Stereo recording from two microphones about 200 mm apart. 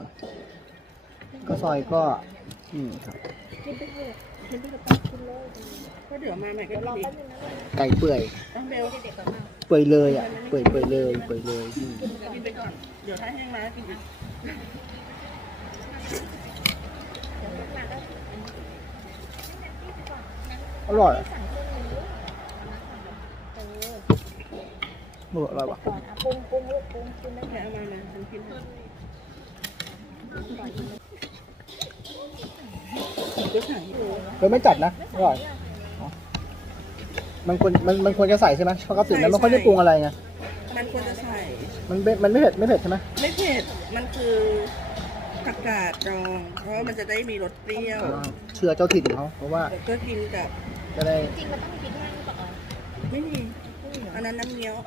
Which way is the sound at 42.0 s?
5° right (ahead or behind).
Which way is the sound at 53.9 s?
50° right (ahead or behind).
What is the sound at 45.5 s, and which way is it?
Speech, 50° right (ahead or behind).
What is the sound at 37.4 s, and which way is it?
Speech, 10° right (ahead or behind).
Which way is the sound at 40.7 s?
50° right (ahead or behind).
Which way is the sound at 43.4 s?
50° right (ahead or behind).